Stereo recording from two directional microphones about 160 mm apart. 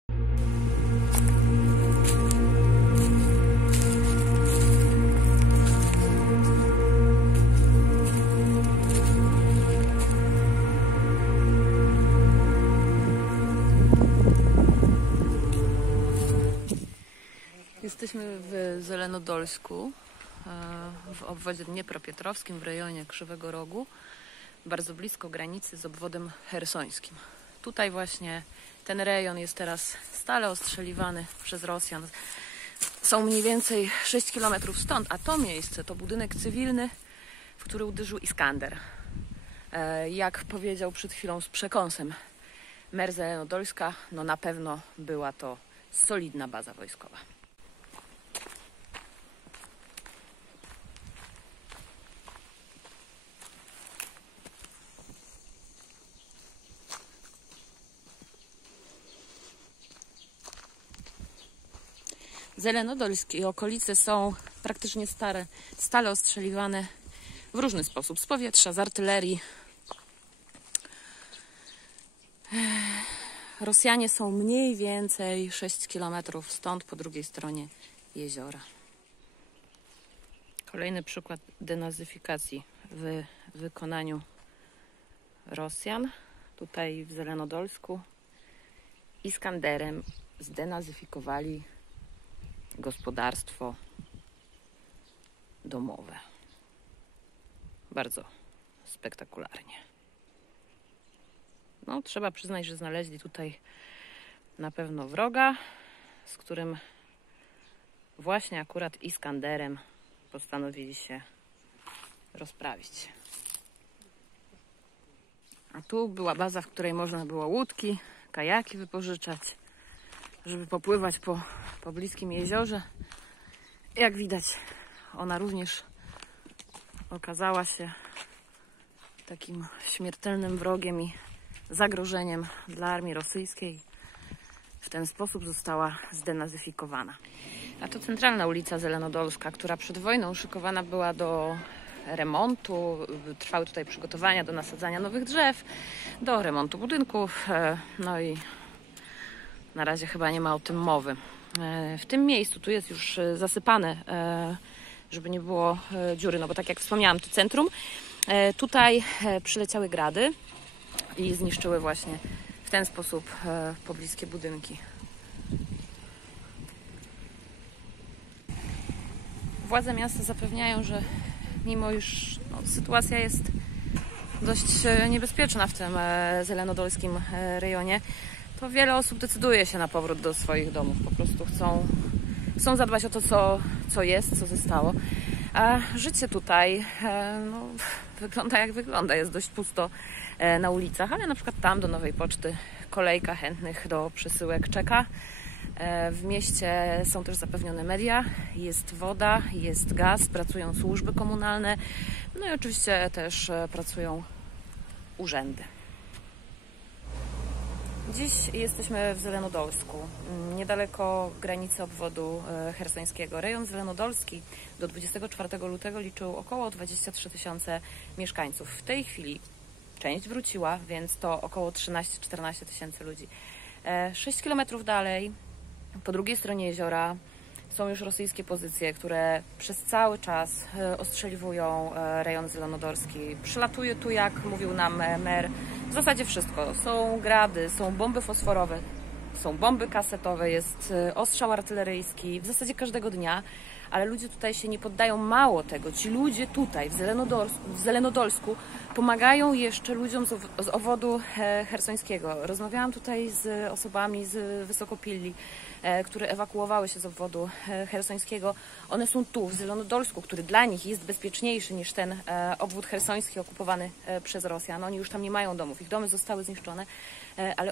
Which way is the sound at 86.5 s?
10° left (ahead or behind).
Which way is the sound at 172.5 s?
15° left (ahead or behind).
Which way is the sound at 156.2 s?
5° left (ahead or behind).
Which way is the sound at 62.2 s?
Centre (ahead or behind).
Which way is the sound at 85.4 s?
Centre (ahead or behind).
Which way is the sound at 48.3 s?
10° left (ahead or behind).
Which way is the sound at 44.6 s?
Centre (ahead or behind).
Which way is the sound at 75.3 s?
Centre (ahead or behind).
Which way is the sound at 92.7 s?
10° left (ahead or behind).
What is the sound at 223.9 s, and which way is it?
Speech, 10° left (ahead or behind).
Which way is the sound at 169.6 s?
20° left (ahead or behind).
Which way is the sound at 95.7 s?
5° left (ahead or behind).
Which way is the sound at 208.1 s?
10° left (ahead or behind).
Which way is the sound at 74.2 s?
15° left (ahead or behind).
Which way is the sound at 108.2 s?
10° left (ahead or behind).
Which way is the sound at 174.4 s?
20° left (ahead or behind).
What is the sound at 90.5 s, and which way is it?
Speech, 20° left (ahead or behind).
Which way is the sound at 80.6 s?
Centre (ahead or behind).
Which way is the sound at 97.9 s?
5° left (ahead or behind).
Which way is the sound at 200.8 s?
20° left (ahead or behind).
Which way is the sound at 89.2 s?
5° left (ahead or behind).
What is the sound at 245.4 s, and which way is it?
Speech, 5° left (ahead or behind).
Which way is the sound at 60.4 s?
Centre (ahead or behind).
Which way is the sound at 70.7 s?
5° left (ahead or behind).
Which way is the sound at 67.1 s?
Centre (ahead or behind).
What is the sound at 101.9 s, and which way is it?
Speech, 5° left (ahead or behind).